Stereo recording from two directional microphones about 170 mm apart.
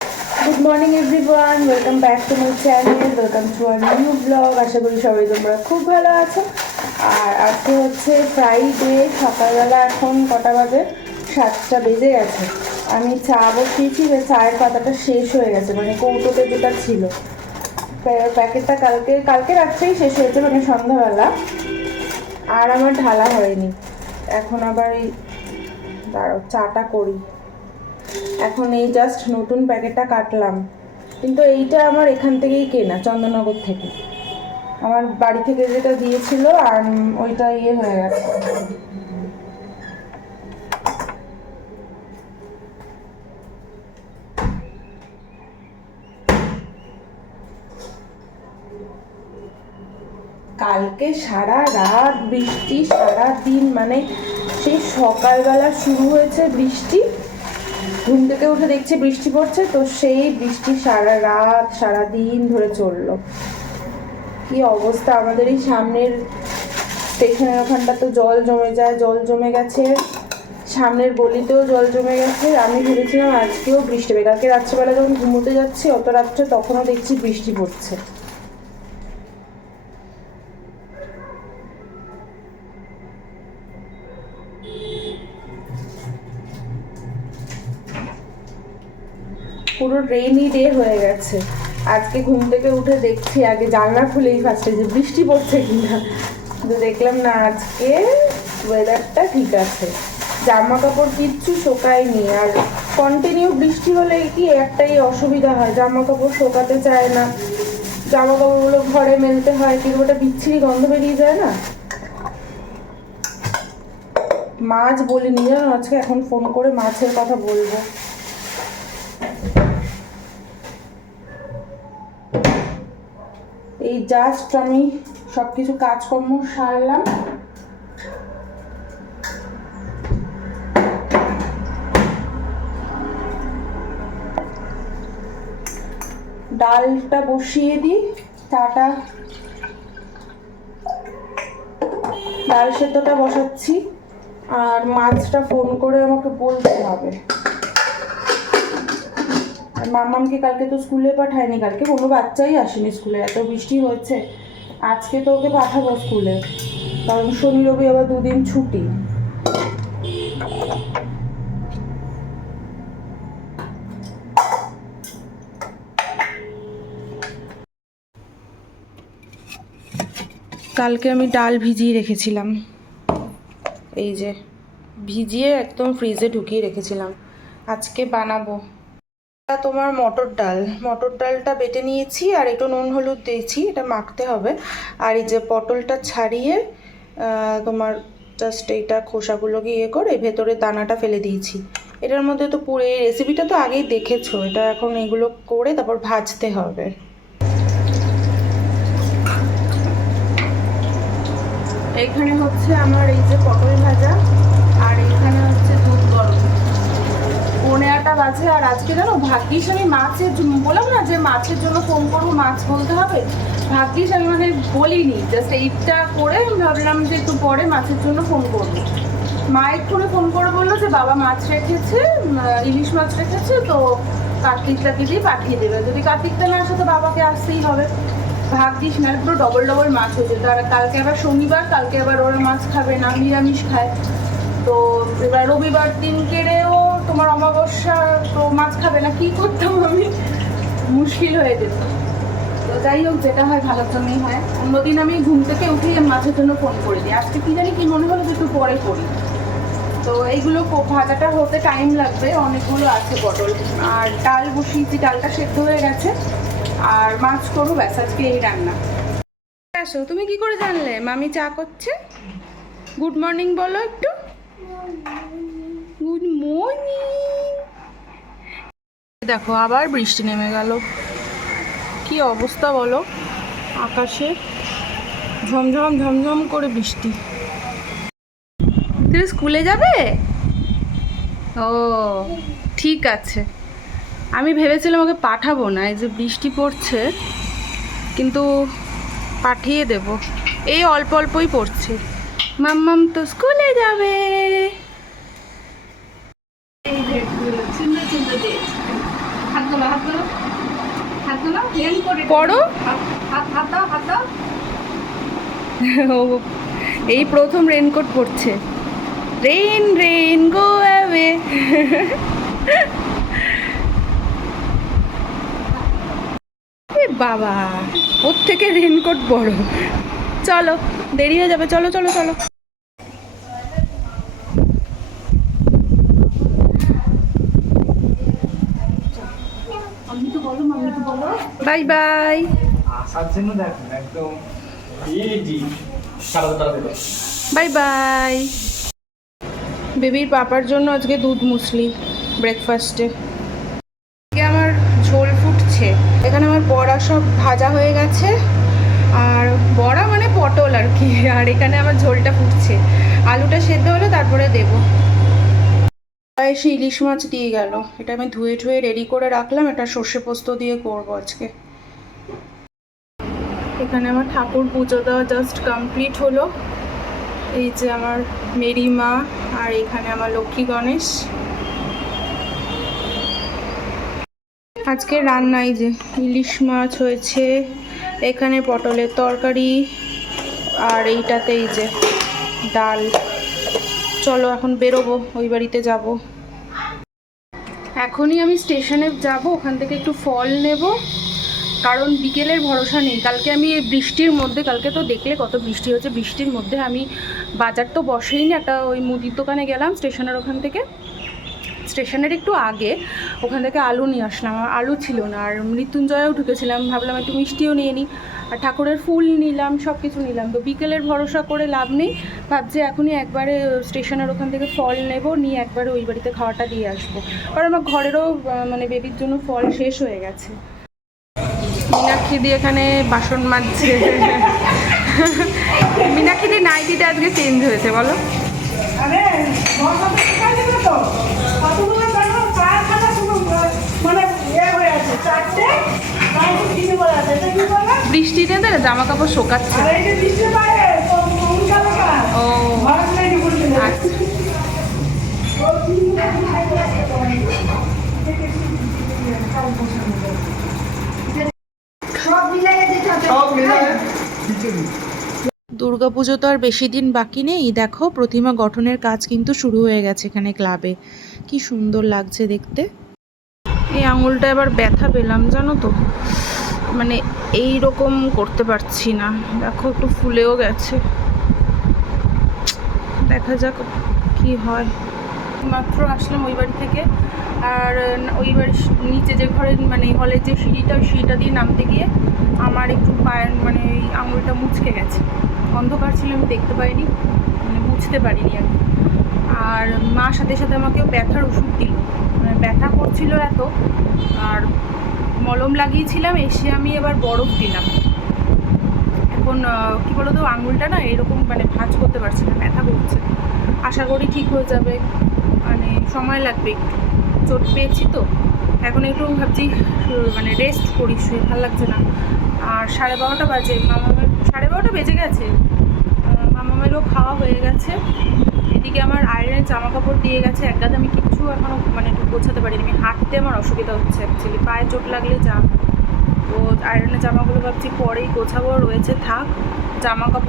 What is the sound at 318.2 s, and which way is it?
Female singing, 5° right (ahead or behind).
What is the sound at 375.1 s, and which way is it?
Speech, centre (ahead or behind).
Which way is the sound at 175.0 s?
5° right (ahead or behind).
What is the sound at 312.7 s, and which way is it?
A woman's voice, 5° left (ahead or behind).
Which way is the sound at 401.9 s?
5° right (ahead or behind).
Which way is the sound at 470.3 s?
5° left (ahead or behind).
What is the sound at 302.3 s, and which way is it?
A woman's voice, 5° left (ahead or behind).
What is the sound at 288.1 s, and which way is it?
A woman's voice, 5° right (ahead or behind).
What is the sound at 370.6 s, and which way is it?
Speech, centre (ahead or behind).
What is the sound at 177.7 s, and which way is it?
Speech, 10° right (ahead or behind).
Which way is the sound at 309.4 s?
10° left (ahead or behind).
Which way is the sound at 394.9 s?
15° right (ahead or behind).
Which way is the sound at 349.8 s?
5° left (ahead or behind).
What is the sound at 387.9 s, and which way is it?
A woman's voice, 5° left (ahead or behind).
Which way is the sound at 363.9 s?
5° right (ahead or behind).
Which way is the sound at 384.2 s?
Centre (ahead or behind).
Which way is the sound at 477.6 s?
15° right (ahead or behind).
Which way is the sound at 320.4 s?
5° right (ahead or behind).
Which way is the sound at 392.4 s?
10° left (ahead or behind).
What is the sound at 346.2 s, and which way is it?
A woman's voice, centre (ahead or behind).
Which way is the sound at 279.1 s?
Centre (ahead or behind).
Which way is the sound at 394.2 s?
Centre (ahead or behind).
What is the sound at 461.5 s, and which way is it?
A woman's voice, 25° right (ahead or behind).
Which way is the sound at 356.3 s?
Centre (ahead or behind).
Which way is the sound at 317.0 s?
Centre (ahead or behind).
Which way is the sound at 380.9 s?
Centre (ahead or behind).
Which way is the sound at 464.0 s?
5° left (ahead or behind).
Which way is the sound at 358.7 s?
Centre (ahead or behind).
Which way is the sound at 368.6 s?
Centre (ahead or behind).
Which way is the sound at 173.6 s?
5° right (ahead or behind).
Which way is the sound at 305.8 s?
5° left (ahead or behind).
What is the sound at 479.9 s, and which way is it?
Speech, 15° right (ahead or behind).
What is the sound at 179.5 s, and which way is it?
Speech, centre (ahead or behind).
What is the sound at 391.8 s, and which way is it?
A woman's voice, 10° left (ahead or behind).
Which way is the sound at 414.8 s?
20° right (ahead or behind).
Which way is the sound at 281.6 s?
Centre (ahead or behind).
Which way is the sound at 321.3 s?
20° right (ahead or behind).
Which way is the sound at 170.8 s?
5° right (ahead or behind).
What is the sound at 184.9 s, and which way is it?
A woman's voice, centre (ahead or behind).